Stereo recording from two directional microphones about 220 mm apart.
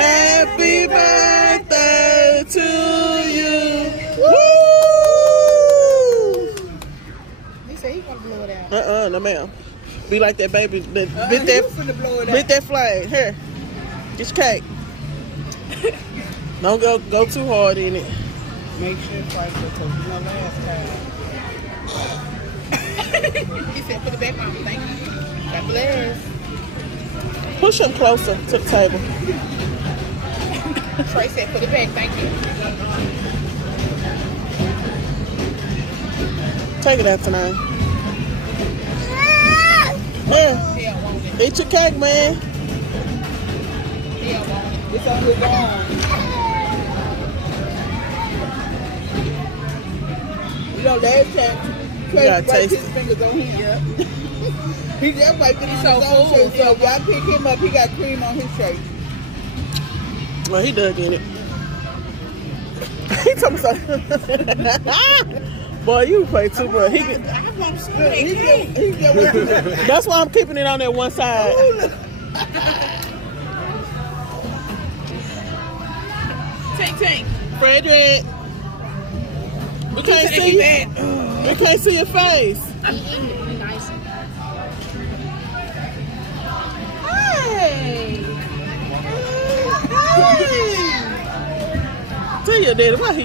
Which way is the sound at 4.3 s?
35° right (ahead or behind).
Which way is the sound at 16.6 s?
25° right (ahead or behind).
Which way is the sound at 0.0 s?
35° right (ahead or behind).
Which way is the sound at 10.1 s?
30° right (ahead or behind).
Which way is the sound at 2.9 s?
25° right (ahead or behind).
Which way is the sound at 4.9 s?
15° right (ahead or behind).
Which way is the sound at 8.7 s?
30° right (ahead or behind).